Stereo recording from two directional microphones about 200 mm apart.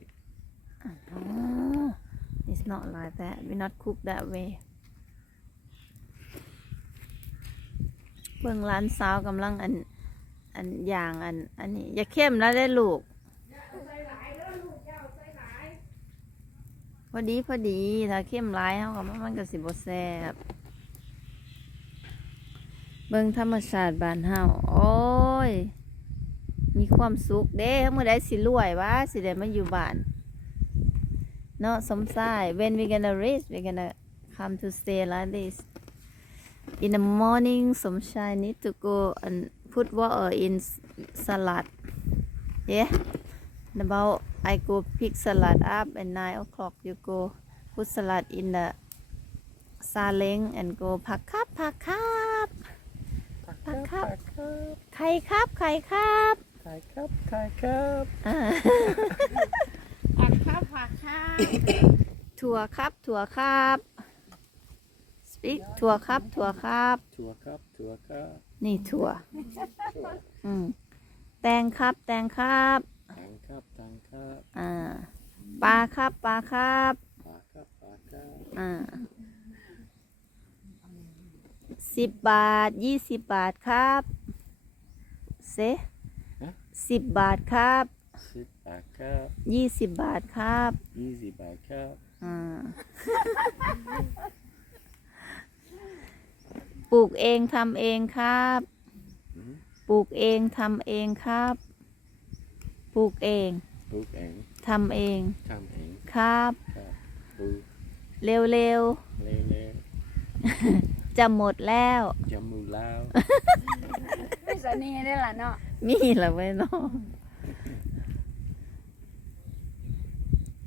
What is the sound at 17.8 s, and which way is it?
Speech, centre (ahead or behind).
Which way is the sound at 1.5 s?
5° right (ahead or behind).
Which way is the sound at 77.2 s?
45° left (ahead or behind).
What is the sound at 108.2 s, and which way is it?
Speech, centre (ahead or behind).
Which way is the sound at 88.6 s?
40° left (ahead or behind).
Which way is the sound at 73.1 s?
40° left (ahead or behind).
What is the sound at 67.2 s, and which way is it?
Speech, 45° left (ahead or behind).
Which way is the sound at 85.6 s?
5° left (ahead or behind).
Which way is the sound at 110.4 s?
Centre (ahead or behind).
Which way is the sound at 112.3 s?
40° left (ahead or behind).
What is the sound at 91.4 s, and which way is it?
Speech, 40° left (ahead or behind).